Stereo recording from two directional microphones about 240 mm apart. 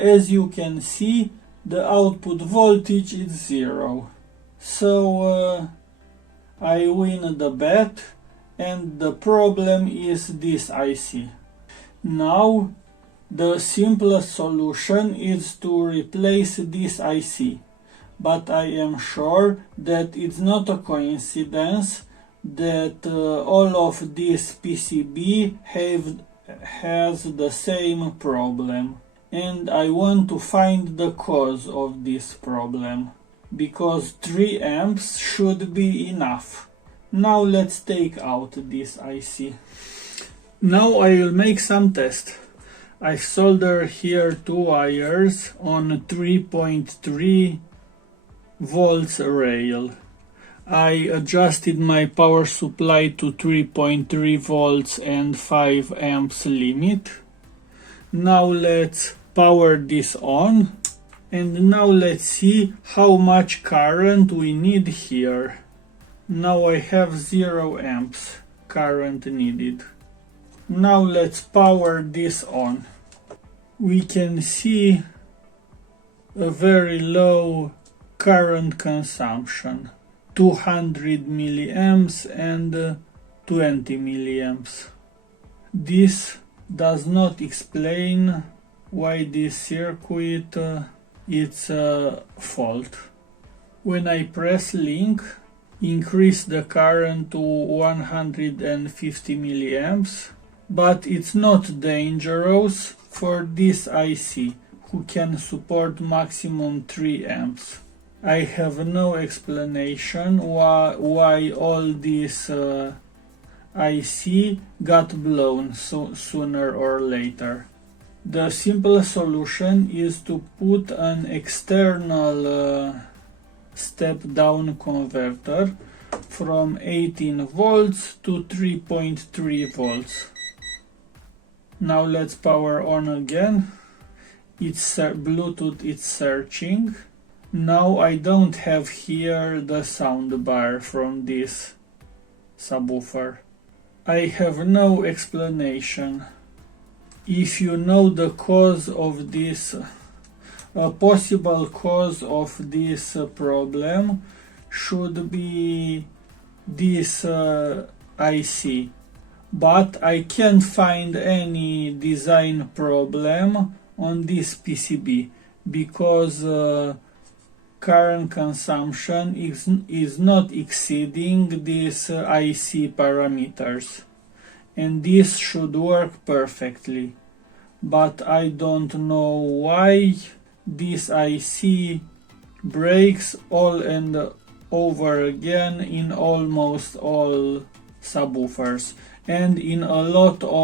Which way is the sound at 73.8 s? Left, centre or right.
Left.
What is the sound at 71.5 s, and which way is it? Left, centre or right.
Speech, left.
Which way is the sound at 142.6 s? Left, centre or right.
Left.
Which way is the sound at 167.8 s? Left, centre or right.
Left.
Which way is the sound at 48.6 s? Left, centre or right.
Left.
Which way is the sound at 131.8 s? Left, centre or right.
Left.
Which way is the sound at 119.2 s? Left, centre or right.
Left.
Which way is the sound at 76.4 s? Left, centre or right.
Left.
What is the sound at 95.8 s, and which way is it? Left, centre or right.
Speech, left.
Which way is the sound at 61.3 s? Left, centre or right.
Left.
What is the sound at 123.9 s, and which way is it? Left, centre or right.
Speech, left.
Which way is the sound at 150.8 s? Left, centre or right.
Left.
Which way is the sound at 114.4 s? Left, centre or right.
Left.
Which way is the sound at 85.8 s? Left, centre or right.
Left.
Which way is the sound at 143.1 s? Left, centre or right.
Left.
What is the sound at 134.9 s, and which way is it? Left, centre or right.
Speech, left.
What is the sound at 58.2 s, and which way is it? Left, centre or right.
Speech, left.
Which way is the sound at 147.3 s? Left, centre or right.
Left.